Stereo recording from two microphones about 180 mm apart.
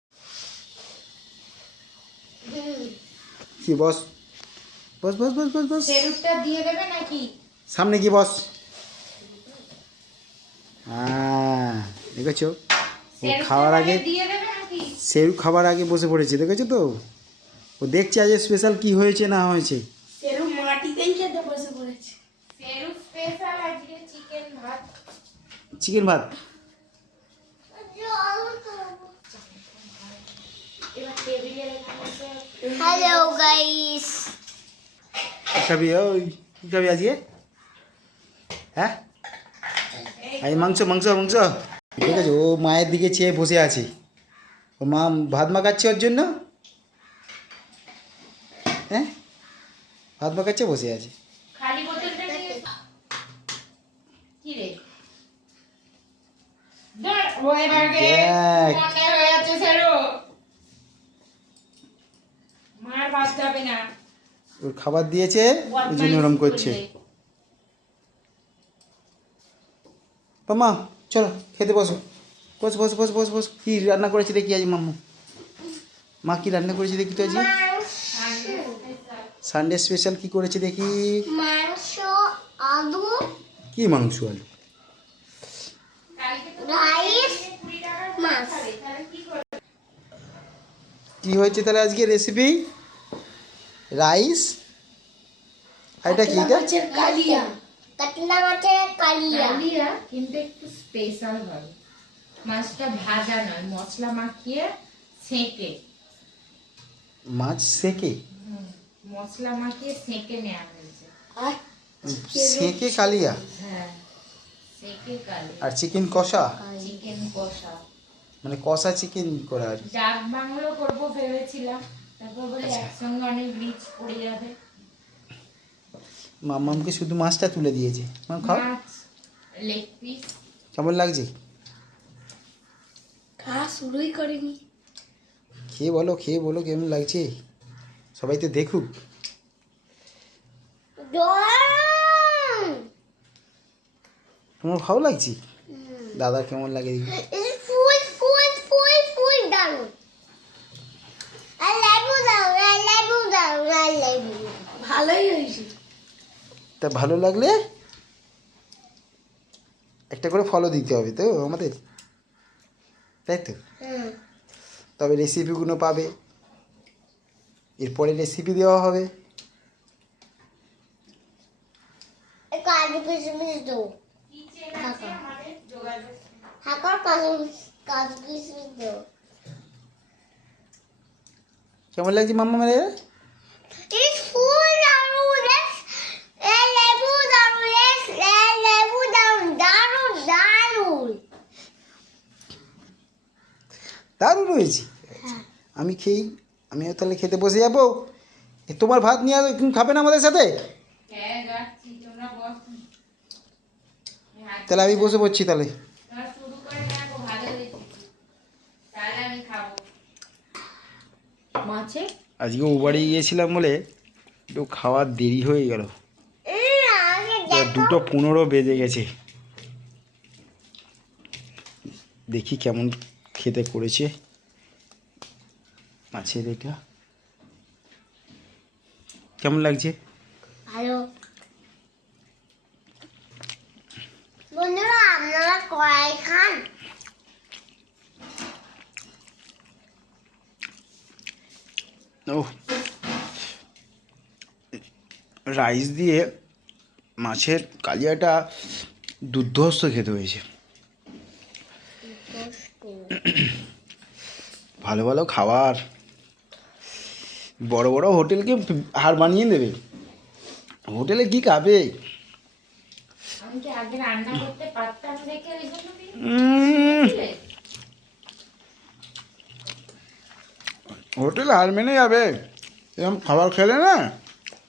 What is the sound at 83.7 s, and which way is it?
A man's voice, 10° right (ahead or behind).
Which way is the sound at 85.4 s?
Centre (ahead or behind).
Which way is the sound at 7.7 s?
15° right (ahead or behind).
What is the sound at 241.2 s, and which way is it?
Biting, 30° right (ahead or behind).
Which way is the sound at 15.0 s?
15° right (ahead or behind).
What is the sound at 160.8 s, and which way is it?
Speech, 25° right (ahead or behind).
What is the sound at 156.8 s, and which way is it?
Speech, 5° right (ahead or behind).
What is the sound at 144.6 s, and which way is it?
Speech, 10° right (ahead or behind).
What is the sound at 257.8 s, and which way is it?
Speech, 5° right (ahead or behind).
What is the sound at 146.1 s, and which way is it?
Speech, 10° right (ahead or behind).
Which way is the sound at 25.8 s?
25° right (ahead or behind).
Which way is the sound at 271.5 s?
5° right (ahead or behind).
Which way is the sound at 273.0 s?
20° right (ahead or behind).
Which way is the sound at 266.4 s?
10° right (ahead or behind).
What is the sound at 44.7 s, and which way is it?
Speech, 20° right (ahead or behind).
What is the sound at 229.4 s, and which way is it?
A man's voice, 15° right (ahead or behind).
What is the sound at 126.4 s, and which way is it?
Speech, 10° right (ahead or behind).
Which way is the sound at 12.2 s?
10° right (ahead or behind).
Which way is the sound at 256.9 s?
15° right (ahead or behind).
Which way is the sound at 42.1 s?
25° right (ahead or behind).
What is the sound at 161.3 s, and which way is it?
Speech, 5° right (ahead or behind).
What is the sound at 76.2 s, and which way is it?
A woman's voice, centre (ahead or behind).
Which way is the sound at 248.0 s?
25° right (ahead or behind).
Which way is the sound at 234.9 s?
10° right (ahead or behind).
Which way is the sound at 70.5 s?
20° right (ahead or behind).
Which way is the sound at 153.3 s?
15° left (ahead or behind).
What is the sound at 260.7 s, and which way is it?
Speech, 20° right (ahead or behind).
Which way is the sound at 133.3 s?
25° right (ahead or behind).